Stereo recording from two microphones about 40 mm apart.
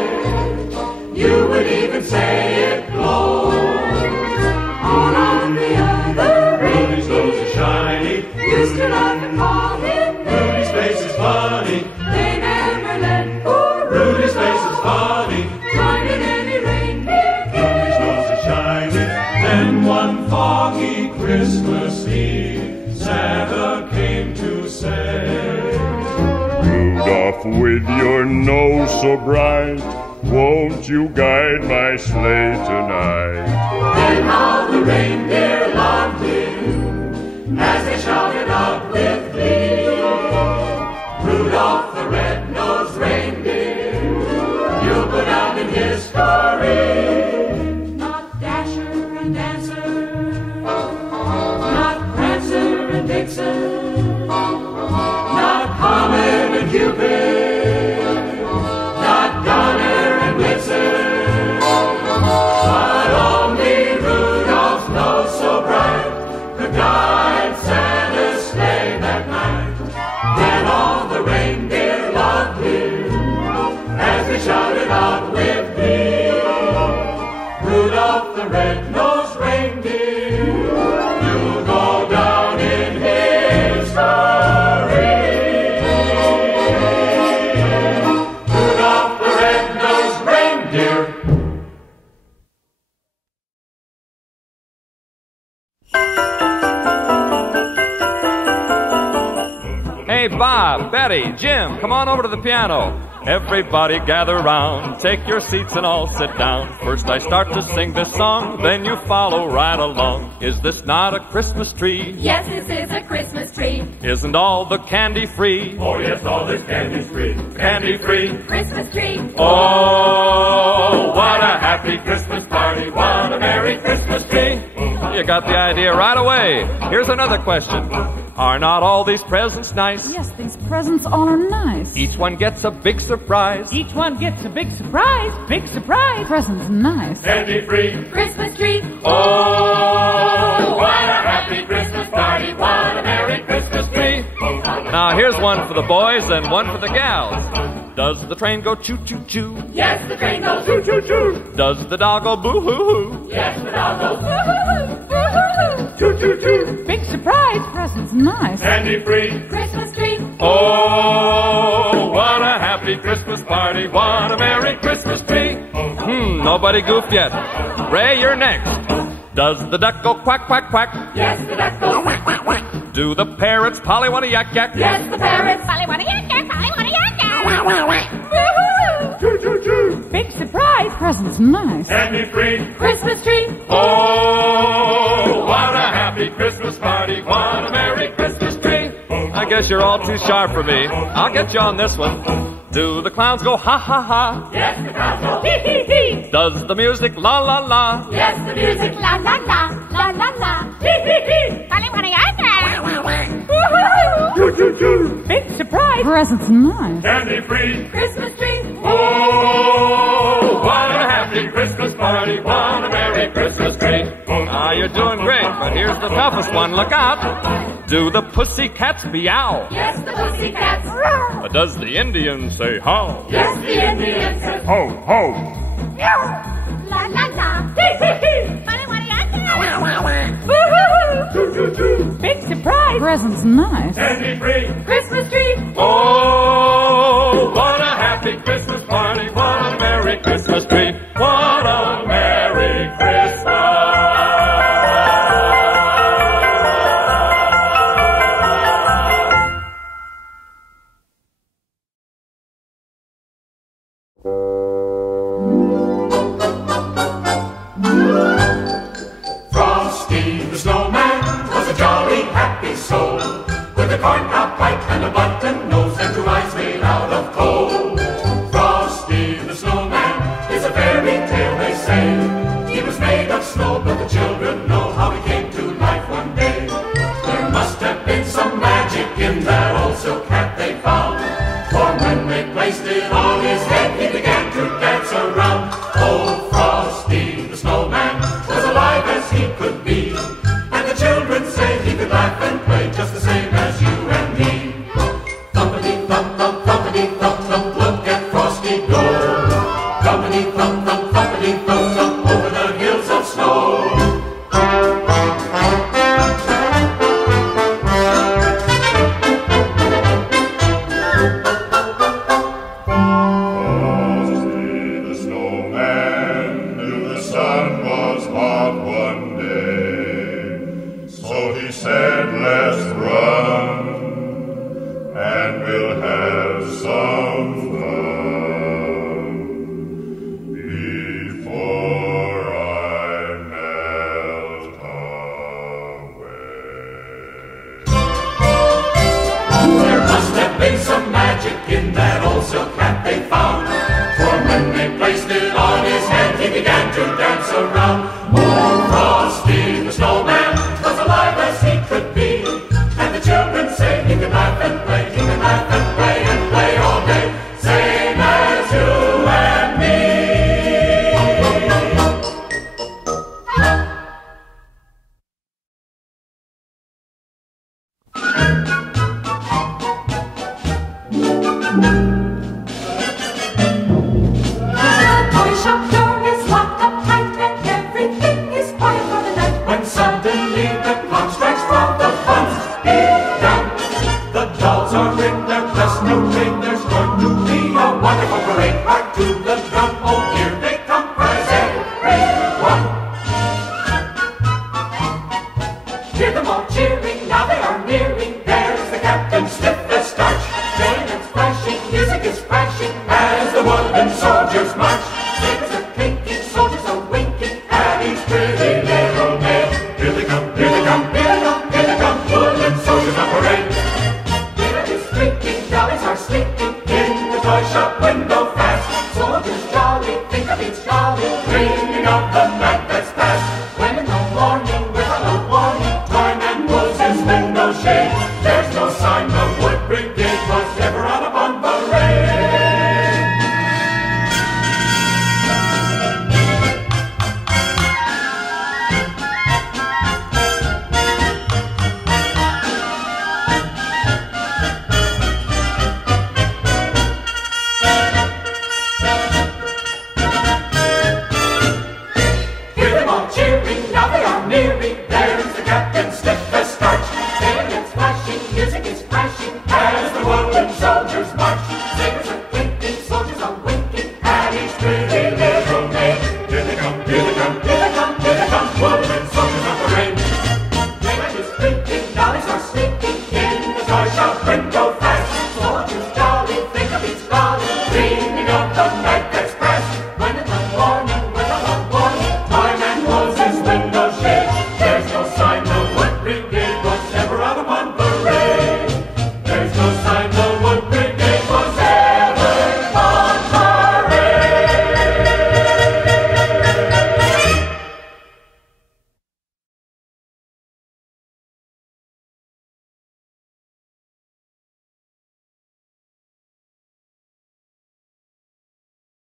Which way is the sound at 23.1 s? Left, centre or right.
Left.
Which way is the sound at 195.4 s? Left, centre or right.
Left.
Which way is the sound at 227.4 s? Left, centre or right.
Left.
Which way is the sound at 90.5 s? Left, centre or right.
Left.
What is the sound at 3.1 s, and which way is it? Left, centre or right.
Music, left.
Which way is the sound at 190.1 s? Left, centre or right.
Left.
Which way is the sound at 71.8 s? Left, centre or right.
Left.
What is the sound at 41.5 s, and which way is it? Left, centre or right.
Music, centre.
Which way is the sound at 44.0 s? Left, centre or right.
Centre.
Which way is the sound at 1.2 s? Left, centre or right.
Left.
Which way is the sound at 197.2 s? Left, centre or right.
Left.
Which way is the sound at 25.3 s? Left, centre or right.
Centre.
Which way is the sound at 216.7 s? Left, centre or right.
Left.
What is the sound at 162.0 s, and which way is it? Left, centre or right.
Music, left.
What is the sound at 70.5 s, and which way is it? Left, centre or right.
Music, left.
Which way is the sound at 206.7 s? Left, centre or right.
Left.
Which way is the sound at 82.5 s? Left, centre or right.
Left.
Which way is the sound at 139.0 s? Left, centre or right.
Left.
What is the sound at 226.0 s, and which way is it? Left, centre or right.
Music, left.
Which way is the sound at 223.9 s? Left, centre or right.
Left.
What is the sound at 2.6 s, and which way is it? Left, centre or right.
Choir, left.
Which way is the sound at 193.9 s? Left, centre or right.
Left.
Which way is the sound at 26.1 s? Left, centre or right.
Left.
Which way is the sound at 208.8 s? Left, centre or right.
Left.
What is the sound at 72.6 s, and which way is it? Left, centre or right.
Music, left.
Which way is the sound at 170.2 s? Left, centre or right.
Left.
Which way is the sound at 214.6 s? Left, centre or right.
Left.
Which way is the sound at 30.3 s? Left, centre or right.
Left.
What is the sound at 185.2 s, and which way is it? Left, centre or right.
Music, left.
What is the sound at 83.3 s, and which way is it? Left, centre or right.
Music, centre.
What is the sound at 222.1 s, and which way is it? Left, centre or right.
Speech, left.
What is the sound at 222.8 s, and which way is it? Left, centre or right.
Speech, left.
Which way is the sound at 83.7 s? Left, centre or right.
Left.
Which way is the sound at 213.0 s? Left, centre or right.
Left.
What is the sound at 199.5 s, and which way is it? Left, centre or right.
Music, left.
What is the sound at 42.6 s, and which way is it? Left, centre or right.
Choir, centre.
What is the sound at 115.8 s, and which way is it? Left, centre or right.
Music, left.